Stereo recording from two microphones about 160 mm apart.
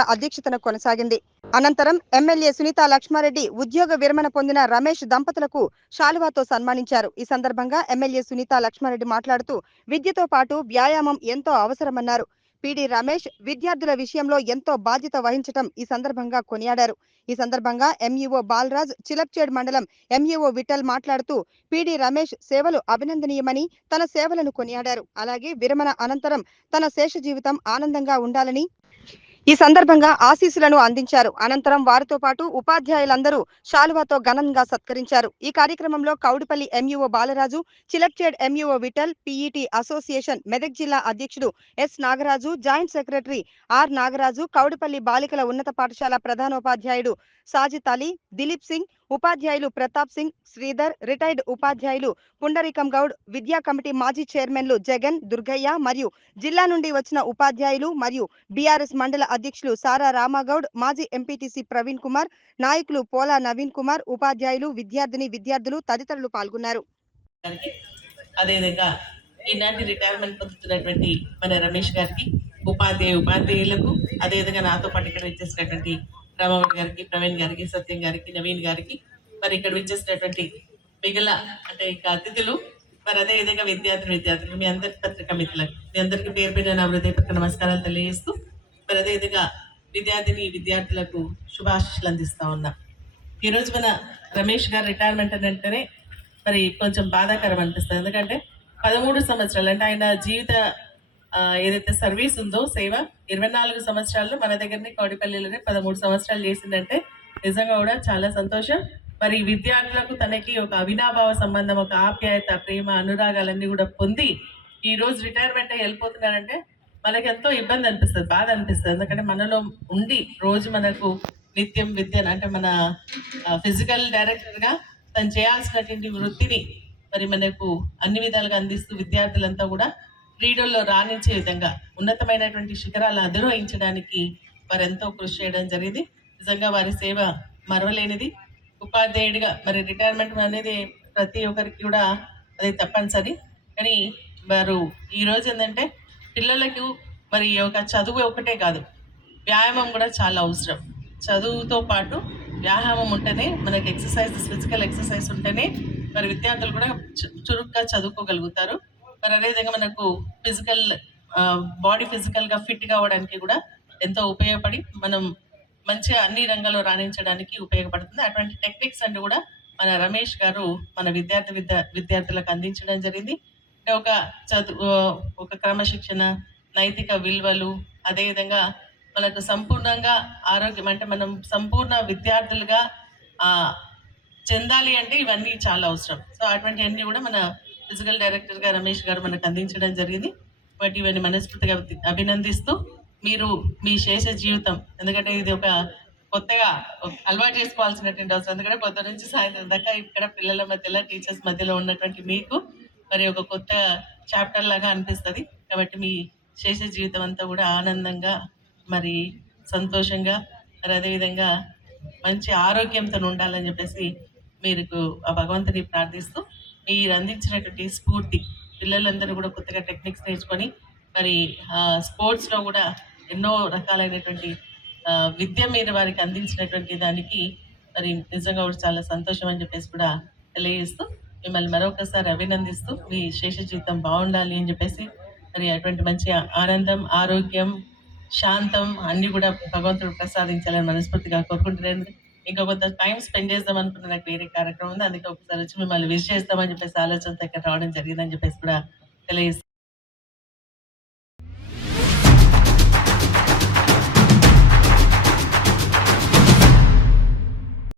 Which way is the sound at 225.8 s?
40° left (ahead or behind).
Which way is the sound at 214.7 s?
45° left (ahead or behind).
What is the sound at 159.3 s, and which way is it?
A woman's voice, 35° left (ahead or behind).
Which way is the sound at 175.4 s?
45° left (ahead or behind).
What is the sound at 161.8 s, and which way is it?
A woman's voice, 35° left (ahead or behind).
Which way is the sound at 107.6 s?
65° left (ahead or behind).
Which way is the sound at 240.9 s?
60° left (ahead or behind).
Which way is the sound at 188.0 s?
40° left (ahead or behind).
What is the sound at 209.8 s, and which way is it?
A man's voice, 40° left (ahead or behind).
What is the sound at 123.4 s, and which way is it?
A woman's voice, 55° left (ahead or behind).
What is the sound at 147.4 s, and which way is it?
A woman's voice, 40° left (ahead or behind).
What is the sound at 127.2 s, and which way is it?
A woman's voice, 45° left (ahead or behind).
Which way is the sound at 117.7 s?
70° left (ahead or behind).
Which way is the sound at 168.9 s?
55° left (ahead or behind).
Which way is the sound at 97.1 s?
65° left (ahead or behind).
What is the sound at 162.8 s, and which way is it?
A man's voice, 45° left (ahead or behind).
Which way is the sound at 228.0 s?
40° left (ahead or behind).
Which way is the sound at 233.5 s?
35° left (ahead or behind).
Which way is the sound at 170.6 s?
45° left (ahead or behind).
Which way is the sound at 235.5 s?
40° left (ahead or behind).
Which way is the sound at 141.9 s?
55° left (ahead or behind).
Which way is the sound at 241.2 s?
35° left (ahead or behind).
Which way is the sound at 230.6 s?
45° left (ahead or behind).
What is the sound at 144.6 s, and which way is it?
A woman's voice, 40° left (ahead or behind).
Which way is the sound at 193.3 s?
45° left (ahead or behind).